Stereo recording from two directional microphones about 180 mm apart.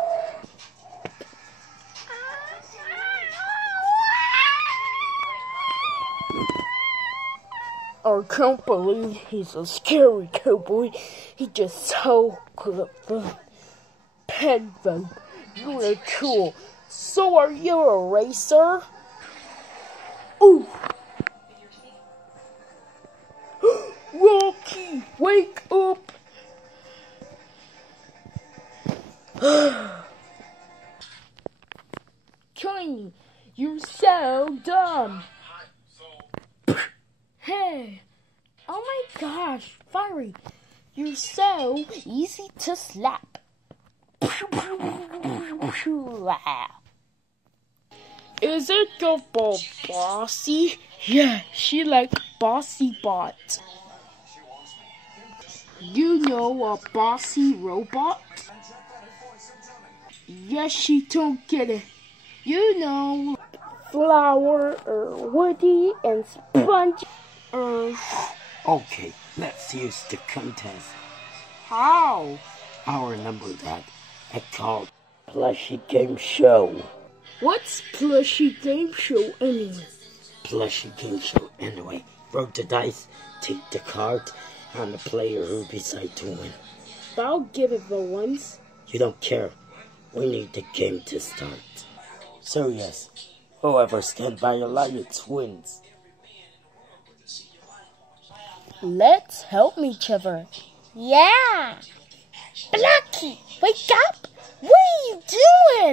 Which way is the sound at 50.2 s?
5° left (ahead or behind).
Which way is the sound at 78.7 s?
20° right (ahead or behind).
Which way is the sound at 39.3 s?
20° left (ahead or behind).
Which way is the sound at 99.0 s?
5° right (ahead or behind).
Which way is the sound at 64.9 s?
10° left (ahead or behind).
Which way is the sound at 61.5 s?
20° left (ahead or behind).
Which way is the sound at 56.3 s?
5° left (ahead or behind).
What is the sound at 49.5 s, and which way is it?
Speech, 25° right (ahead or behind).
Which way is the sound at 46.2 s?
5° right (ahead or behind).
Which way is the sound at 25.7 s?
25° left (ahead or behind).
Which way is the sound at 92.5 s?
25° right (ahead or behind).